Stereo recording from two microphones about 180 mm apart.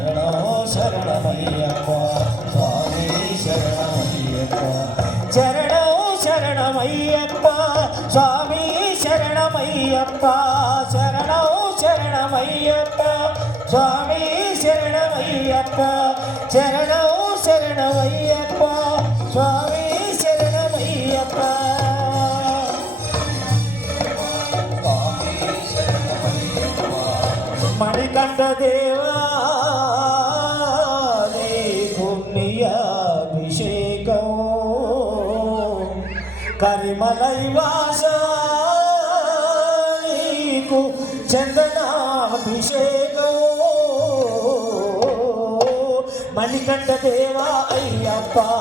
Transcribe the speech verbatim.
శరణమయ్యప్ప స్వామి శరణమయ్యప్ప శరణం శరణమయ్యప్ప స్వామి శరణమయ్యప్ప శరణం శరణమయ్యప్ప స్వామి శరణమయ్యప్ప శరణం శరణమయ్యప్ప స్వామి శరణమయ్యప్ప మణికంఠ దేవా అభిషేకం కరిమలై వాసకు చందనాభిషేకం మణికంఠ దేవా అయ్యప్ప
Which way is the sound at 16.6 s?
15° right (ahead or behind).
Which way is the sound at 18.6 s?
20° left (ahead or behind).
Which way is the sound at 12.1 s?
15° right (ahead or behind).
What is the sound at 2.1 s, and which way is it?
Music, 15° right (ahead or behind).